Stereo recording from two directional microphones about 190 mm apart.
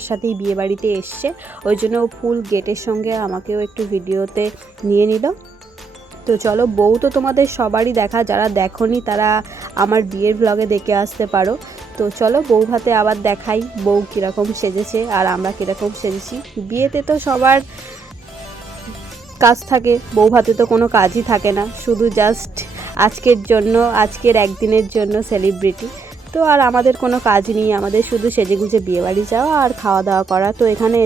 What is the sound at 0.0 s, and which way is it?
Speech, 15° right (ahead or behind).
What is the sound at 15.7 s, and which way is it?
Speech, 15° right (ahead or behind).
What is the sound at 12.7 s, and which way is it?
Speech, 15° right (ahead or behind).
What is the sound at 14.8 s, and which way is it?
Speech, 15° right (ahead or behind).